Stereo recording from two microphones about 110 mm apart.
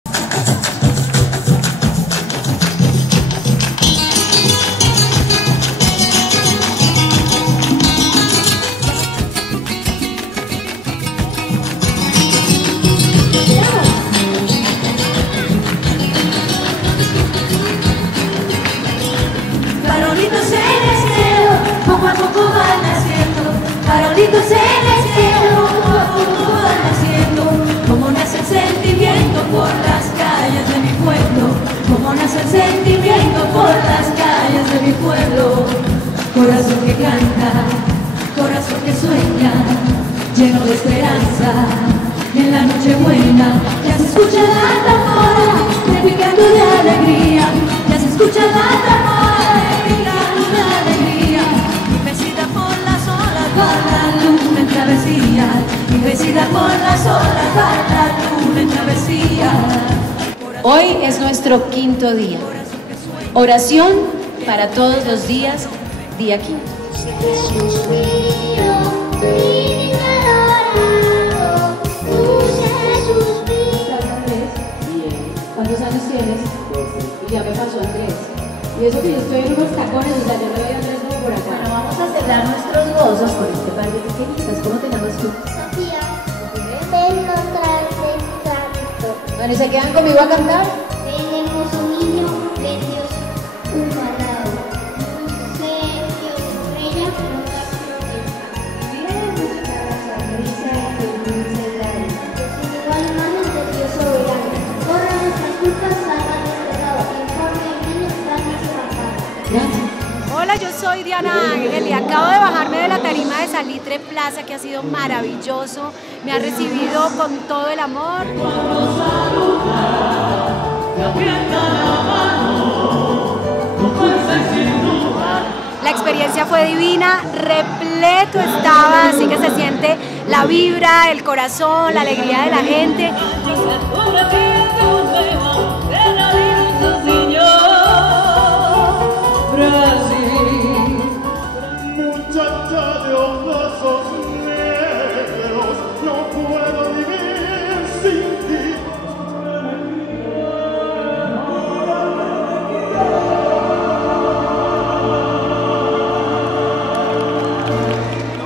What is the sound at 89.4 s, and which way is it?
Speech, 40° right (ahead or behind).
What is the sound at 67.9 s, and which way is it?
Music, 45° left (ahead or behind).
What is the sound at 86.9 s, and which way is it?
Music, 40° right (ahead or behind).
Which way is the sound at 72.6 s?
40° left (ahead or behind).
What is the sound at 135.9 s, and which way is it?
Music, 40° right (ahead or behind).